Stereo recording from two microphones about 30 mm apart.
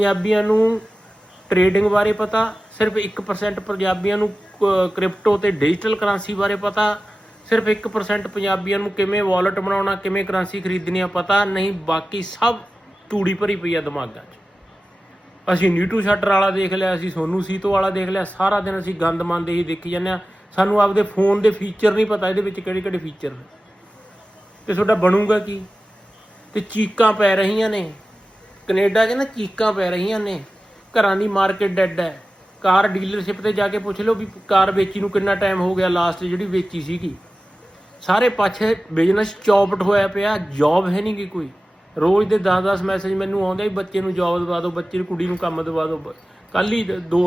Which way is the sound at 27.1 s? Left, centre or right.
Left.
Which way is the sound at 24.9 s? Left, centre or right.
Left.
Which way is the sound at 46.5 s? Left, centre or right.
Centre.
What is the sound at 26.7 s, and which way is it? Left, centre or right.
Speech, left.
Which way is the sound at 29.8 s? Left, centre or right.
Centre.